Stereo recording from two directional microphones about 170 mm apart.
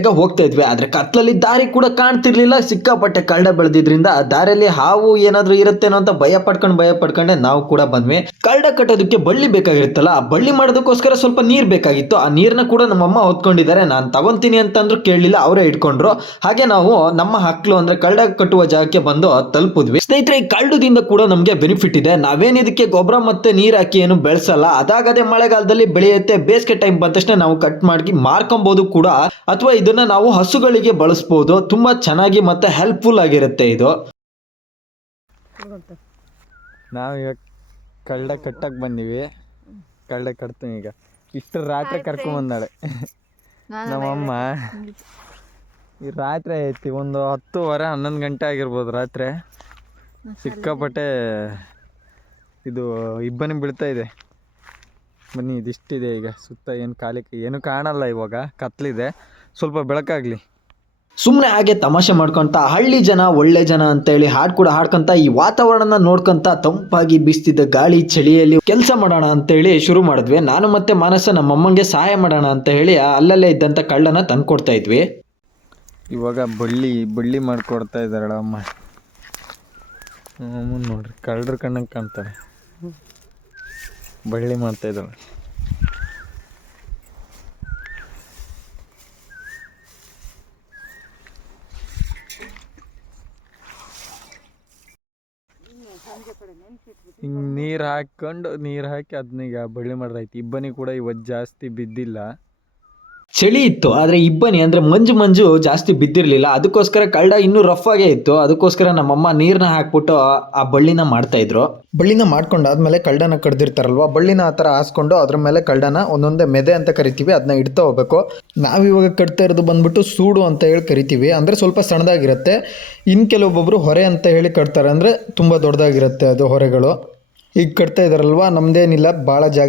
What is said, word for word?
ಹೋಗ್ತಾ ಇದ್ವಿ. ಆದ್ರೆ ಕತ್ಲಲ್ಲಿ ದಾರಿ ಕೂಡ ಕಾಣ್ತಿರ್ಲಿಲ್ಲ, ಸಿಕ್ಕಾಪಟ್ಟೆ ಕಳ್ಳ ಬೆಳೆದಿದ್ರಿಂದ ದಾರಿಯಲ್ಲಿ ಹಾವು ಏನಾದ್ರು ಇರುತ್ತೇನೋ ಅಂತ ಭಯ ಪಡ್ಕೊಂಡು ಭಯ ಪಡ್ಕೊಂಡೆ ನಾವು ಕೂಡ ಬಂದ್ವಿ. ಕಳ್ಳ ಕಟ್ಟೋದಕ್ಕೆ ಬಳ್ಳಿ ಬೇಕಾಗಿರುತ್ತಲ್ಲ, ಆ ಬಳ್ಳಿ ಮಾಡೋದಕ್ಕೋಸ್ಕರ ಸ್ವಲ್ಪ ನೀರ್ ಬೇಕಾಗಿತ್ತು. ಆ ನೀರ್ನ ಕೂಡ ನಮ್ಮಮ್ಮ ಹೊತ್ಕೊಂಡಿದ್ದಾರೆ. ನಾನು ತಗೊಂತೀನಿ ಅಂತಂದ್ರು ಕೇಳಲಿಲ್ಲ, ಅವರೇ ಇಟ್ಕೊಂಡ್ರು. ಹಾಗೆ ನಾವು ನಮ್ಮ ಹಕ್ಲು ಅಂದ್ರೆ ಕಳ್ಳ ಕಟ್ಟುವ ಜಾಗಕ್ಕೆ ಬಂದು ತಲುಪಿದ್ವಿ. ಸ್ನೇಹಿತರೆ, ಈ ಕಳ್ಳದಿಂದ ಕೂಡ ನಮ್ಗೆ ಬೆನಿಫಿಟ್ ಇದೆ. ನಾವೇನ್ ಇದಕ್ಕೆ ಗೊಬ್ಬರ ಮತ್ತೆ ನೀರ್ ಹಾಕಿ ಏನು ಬೆಳೆಸಲ್ಲ, ಅದಾಗದೆ ಮಳೆಗಾಲದಲ್ಲಿ ಬೆಳೆಯುತ್ತೆ. ಬೇಸಿಗೆ ಟೈಮ್ ಬಂದ ತಕ್ಷಣ ನಾವು ಕಟ್ ಮಾಡಿ ಮಾರ್ಕೊಬಹುದು ಕೂಡ, ಅಥವಾ ಇದನ್ನ ನಾವು ಹಸುಗಳಿಗೆ ಬಳಸಬಹುದು. ತುಂಬಾ ಚೆನ್ನಾಗಿ ಮತ್ತೆ ಹೆಲ್ಪ್ಫುಲ್ ಆಗಿರುತ್ತೆ ಇದು. ನಾವು ಇವಾಗ ಕಳ್ಳ ಕಟ್ಟಕ್ ಬಂದಿವಿ. ಕಳ್ಳ ಕಟ್ತೀವಿ ಈಗ. ಇಷ್ಟು ರಾತ್ರಿ ಕರ್ಕೊಂಡ್ ಬಂದಾಳೆ ನಮ್ಮಮ್ಮ. ಈ ರಾತ್ರಿ ಐತಿ, ಒಂದು ಹತ್ತುವರೆ ಹನ್ನೊಂದು ಗಂಟೆ ಆಗಿರ್ಬೋದು ರಾತ್ರಿ. ಸಿಕ್ಕಾಪಟ್ಟೆ ಇದು ಇಬ್ಬನಿ ಬೀಳ್ತಾ ಇದೆ. ಬನ್ನಿ, ಇದಿಷ್ಟಿದೆ ಈಗ ಸುತ್ತ. ಏನು ಖಾಲಿ ಏನು ಕಾಣಲ್ಲ ಇವಾಗ, ಕತ್ಲಿದೆ. ಸ್ವಲ್ಪ ಬೆಳಕಾಗ್ಲಿ. ಸುಮ್ಮನೆ ಹಾಗೆ ತಮಾಷೆ ಮಾಡ್ಕೊಂತ ಹಳ್ಳಿ ಜನ ಒಳ್ಳೆ ಜನ ಅಂತ ಹೇಳಿ ಹಾಡು ಕೂಡ ಹಾಡ್ಕೊಂತ ಈ ವಾತಾವರಣ ನೋಡ್ಕೊಂತ ತಂಪಾಗಿ ಬೀಸ್ತಿದ್ದ ಗಾಳಿ ಚಳಿಯಲ್ಲಿ ಕೆಲಸ ಮಾಡೋಣ ಅಂತ ಹೇಳಿ ಶುರು ಮಾಡಿದ್ವಿ. ನಾನು ಮತ್ತೆ ಮಾನಸ ನಮ್ಮಮ್ಮಂಗೆ ಸಹಾಯ ಮಾಡೋಣ ಅಂತ ಹೇಳಿ ಅಲ್ಲಲ್ಲೇ ಇದ್ದಂತ ಕಳ್ಳನ ತಂದ್ಕೊಡ್ತಾ ಇದ್ವಿ. ಇವಾಗ ಬಳ್ಳಿ ಬಳ್ಳಿ ಮಾಡ್ಕೊಡ್ತಾ ಇದ್ದಾರಳ ಅಮ್ಮ. ಅಮ್ಮನ ನೋಡ್ರಿ, ಕಳ್ಳರ ಕಣ್ಣಂಗೆ ಕಾಣ್ತಾರೆ. ಬಳ್ಳಿ ಮಾಡ್ತಾ ಇದ್ದಾಳೆ. ಹಿಂಗೆ ನೀರು ಹಾಕೊಂಡು ನೀರು ಹಾಕಿ ಅದನ್ನೀಗ ಬಳ್ಳಿ ಮಾಡ್ರೈತಿ. ಇಬ್ಬನಿ ಕೂಡ ಇವತ್ತು ಜಾಸ್ತಿ ಬಿದ್ದಿಲ್ಲ. ಚಳಿ ಇತ್ತು, ಆದರೆ ಇಬ್ಬನಿ ಅಂದರೆ ಮಂಜು ಮಂಜು ಜಾಸ್ತಿ ಬಿದ್ದಿರಲಿಲ್ಲ. ಅದಕ್ಕೋಸ್ಕರ ಕಳ್ಳ ಇನ್ನೂ ರಫ್ ಆಗೇ ಇತ್ತು. ಅದಕ್ಕೋಸ್ಕರ ನಮ್ಮಮ್ಮ ನೀರನ್ನ ಹಾಕ್ಬಿಟ್ಟು ಆ ಬಳ್ಳಿನ ಮಾಡ್ತಾ ಇದ್ರು. ಬಳ್ಳಿನ ಮಾಡ್ಕೊಂಡಾದ್ಮೇಲೆ ಕಳ್ಳನ ಕಡ್ದಿರ್ತಾರಲ್ವ, ಬಳ್ಳಿನ ಆ ಥರ ಹಾಸ್ಕೊಂಡು ಅದ್ರ ಮೇಲೆ ಕಳ್ಳನ ಒಂದೊಂದೇ ಮೆದೆ ಅಂತ ಕರಿತೀವಿ, ಅದನ್ನ ಇಡ್ತಾ ಹೋಗ್ಬೇಕು. ನಾವಿವಾಗ ಕಟ್ತಾ ಇರೋದು ಬಂದ್ಬಿಟ್ಟು ಸೂಡು ಅಂತ ಹೇಳಿ ಕರಿತೀವಿ. ಅಂದರೆ ಸ್ವಲ್ಪ ಸಣ್ಣದಾಗಿರುತ್ತೆ. ಇನ್ನು ಕೆಲವೊಬ್ಬೊಬ್ರು ಹೊರೆ ಅಂತ ಹೇಳಿ ಕಟ್ತಾರೆ, ಅಂದರೆ ತುಂಬ ದೊಡ್ಡದಾಗಿರುತ್ತೆ ಅದು ಹೊರೆಗಳು. ಈಗ ಕಟ್ತಾ ಇದ್ದಾರಲ್ವ, ನಮ್ದೇನಿಲ್ಲ, ಭಾಳ ಜಾಗ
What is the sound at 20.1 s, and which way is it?
Speech, 40° left (ahead or behind).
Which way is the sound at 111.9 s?
55° left (ahead or behind).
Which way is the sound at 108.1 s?
30° left (ahead or behind).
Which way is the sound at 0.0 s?
30° left (ahead or behind).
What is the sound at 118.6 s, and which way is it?
A man's voice, 50° left (ahead or behind).